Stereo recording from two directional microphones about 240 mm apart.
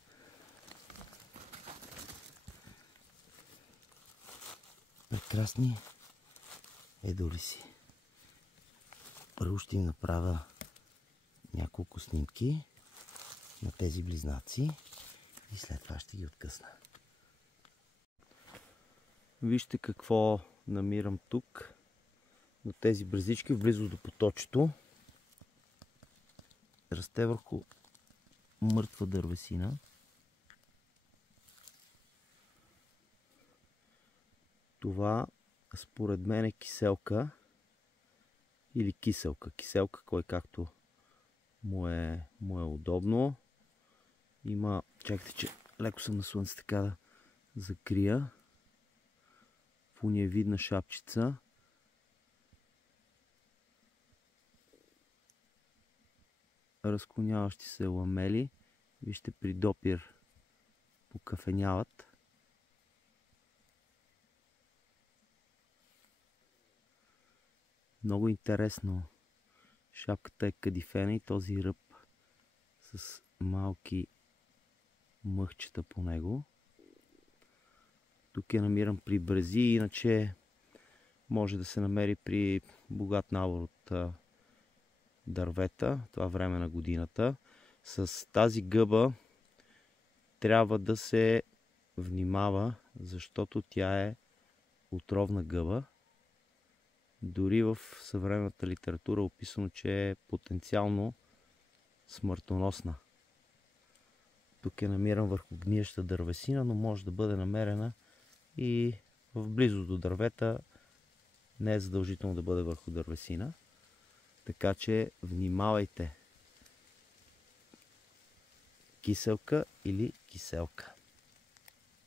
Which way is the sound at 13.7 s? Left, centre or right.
Centre.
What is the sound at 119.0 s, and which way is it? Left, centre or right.
Speech, centre.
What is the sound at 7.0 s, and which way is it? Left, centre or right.
Speech, centre.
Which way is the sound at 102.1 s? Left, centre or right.
Centre.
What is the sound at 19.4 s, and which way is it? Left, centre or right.
Speech, centre.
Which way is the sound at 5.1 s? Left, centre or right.
Centre.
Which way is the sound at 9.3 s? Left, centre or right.
Centre.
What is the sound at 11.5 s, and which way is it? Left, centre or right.
Speech, centre.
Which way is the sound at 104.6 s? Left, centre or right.
Centre.